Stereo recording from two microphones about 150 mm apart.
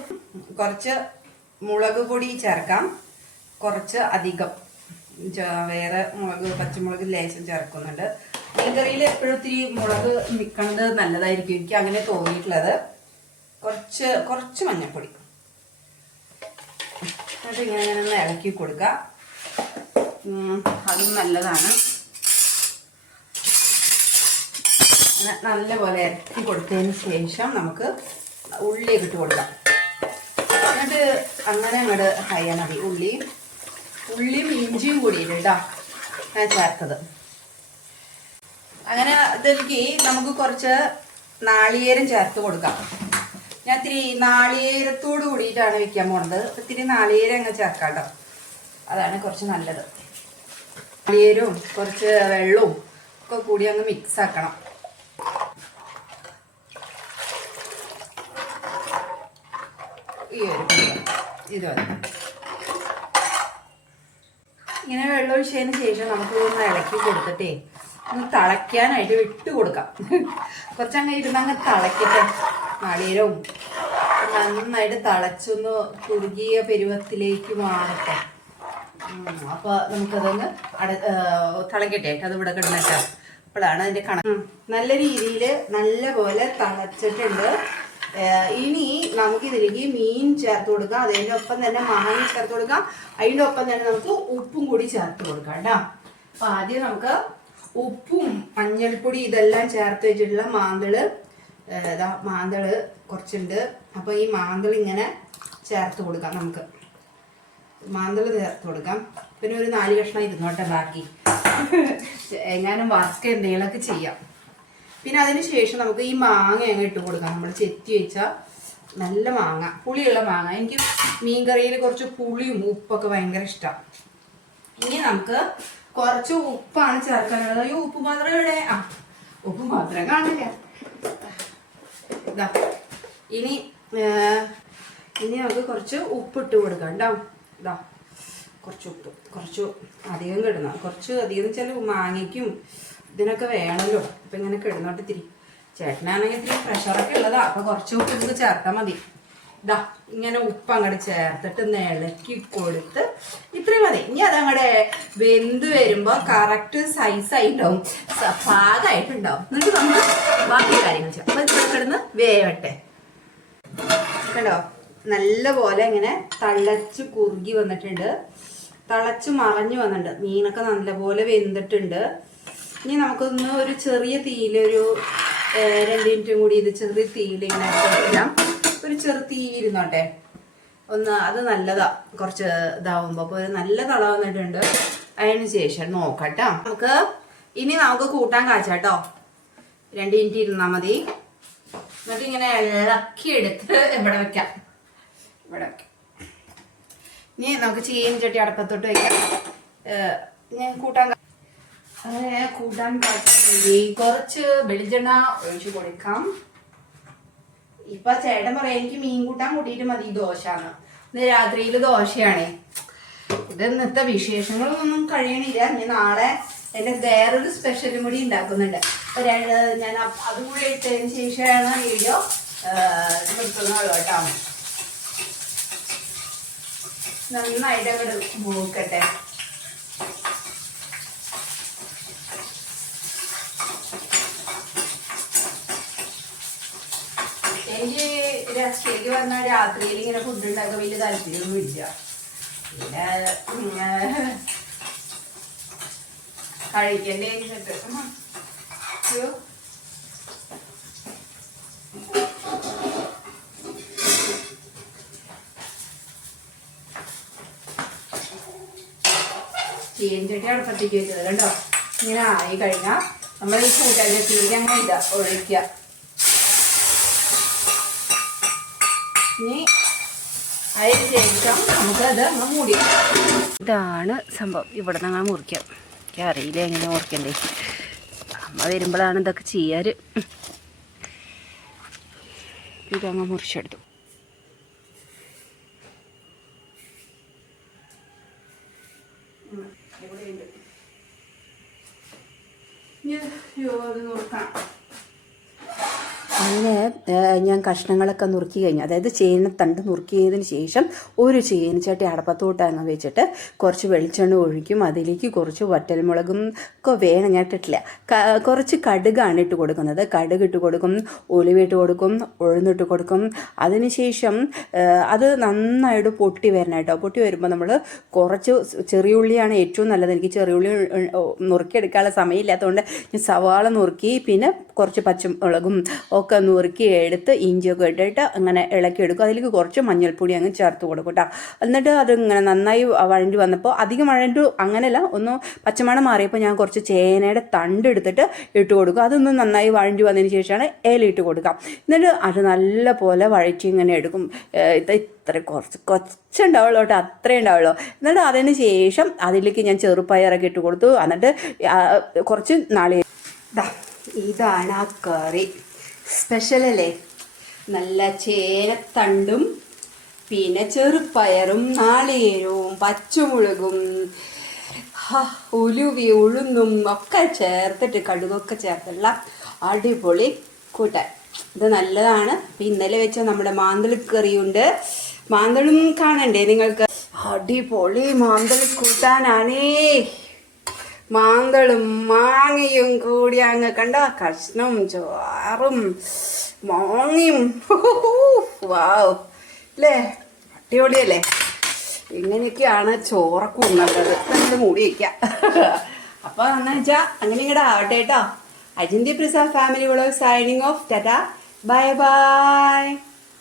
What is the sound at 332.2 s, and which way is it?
Speech, 5° left (ahead or behind).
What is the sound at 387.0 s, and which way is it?
Speech, 15° left (ahead or behind).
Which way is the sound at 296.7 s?
15° left (ahead or behind).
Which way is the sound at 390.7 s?
20° left (ahead or behind).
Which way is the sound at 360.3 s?
40° left (ahead or behind).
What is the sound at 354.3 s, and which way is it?
Speech, 20° left (ahead or behind).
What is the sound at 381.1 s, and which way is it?
Speech, 20° left (ahead or behind).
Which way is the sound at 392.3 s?
20° left (ahead or behind).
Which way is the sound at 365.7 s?
30° left (ahead or behind).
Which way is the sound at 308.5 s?
10° left (ahead or behind).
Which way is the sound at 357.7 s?
35° left (ahead or behind).